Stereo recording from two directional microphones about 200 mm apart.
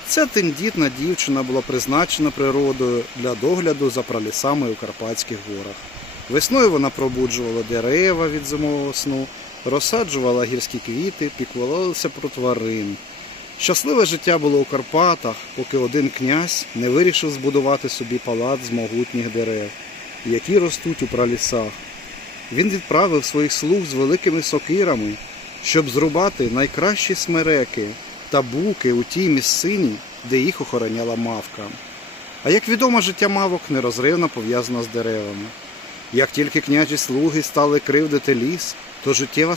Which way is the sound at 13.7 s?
25° left (ahead or behind).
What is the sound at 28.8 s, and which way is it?
Speech, 25° left (ahead or behind).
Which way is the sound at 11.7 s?
25° left (ahead or behind).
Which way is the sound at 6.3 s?
15° left (ahead or behind).